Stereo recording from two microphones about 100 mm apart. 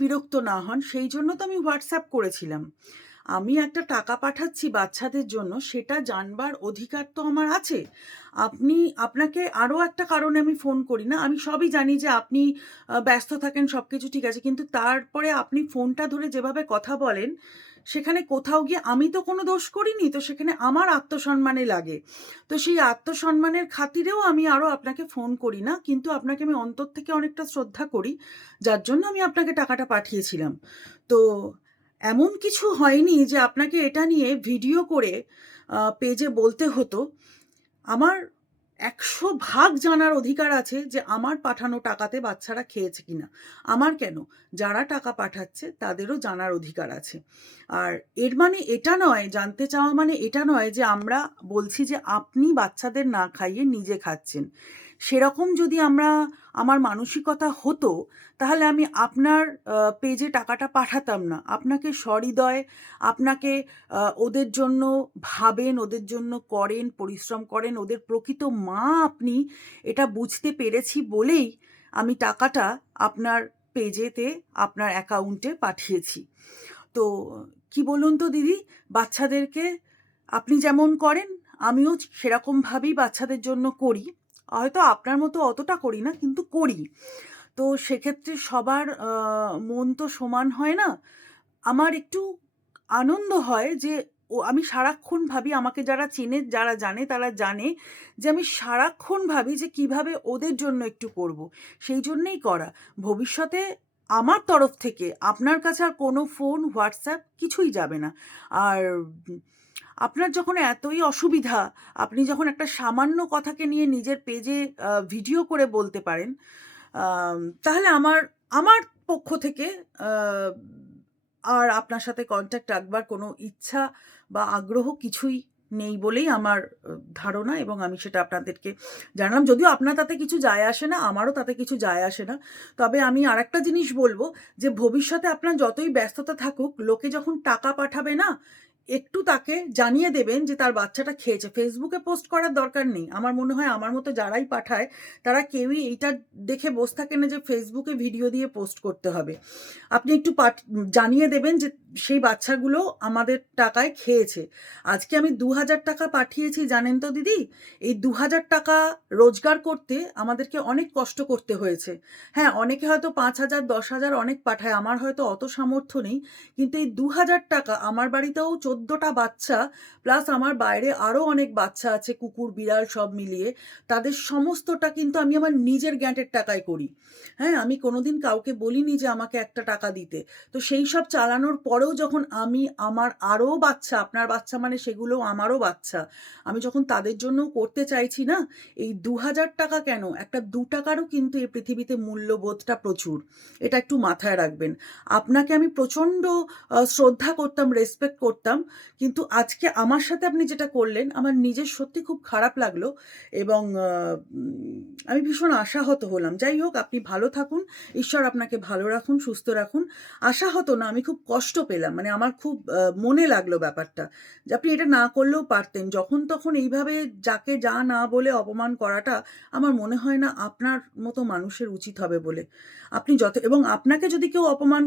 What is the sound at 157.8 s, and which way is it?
Speech, 25° right (ahead or behind).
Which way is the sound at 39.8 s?
35° right (ahead or behind).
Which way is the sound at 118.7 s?
10° right (ahead or behind).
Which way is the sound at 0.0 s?
30° right (ahead or behind).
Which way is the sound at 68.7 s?
15° right (ahead or behind).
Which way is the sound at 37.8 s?
30° right (ahead or behind).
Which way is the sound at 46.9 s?
40° right (ahead or behind).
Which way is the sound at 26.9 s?
25° right (ahead or behind).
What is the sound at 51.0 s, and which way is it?
Speech, 15° right (ahead or behind).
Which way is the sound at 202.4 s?
30° right (ahead or behind).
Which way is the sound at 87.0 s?
30° right (ahead or behind).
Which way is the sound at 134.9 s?
20° right (ahead or behind).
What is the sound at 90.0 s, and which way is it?
A woman's voice, 20° right (ahead or behind).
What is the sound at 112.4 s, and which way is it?
Speech, 15° right (ahead or behind).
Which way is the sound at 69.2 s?
25° right (ahead or behind).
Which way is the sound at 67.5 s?
25° right (ahead or behind).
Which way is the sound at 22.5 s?
35° right (ahead or behind).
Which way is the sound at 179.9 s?
20° right (ahead or behind).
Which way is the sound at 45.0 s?
30° right (ahead or behind).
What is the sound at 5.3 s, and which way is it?
Speech, 40° right (ahead or behind).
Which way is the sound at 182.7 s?
25° right (ahead or behind).